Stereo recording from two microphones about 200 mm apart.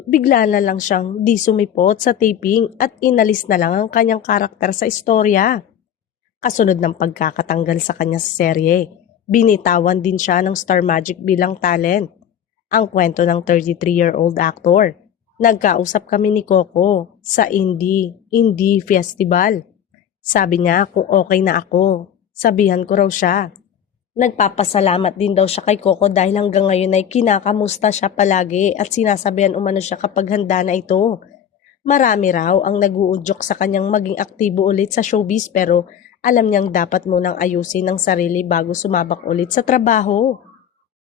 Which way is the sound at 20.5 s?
45° left (ahead or behind).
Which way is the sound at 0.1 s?
45° left (ahead or behind).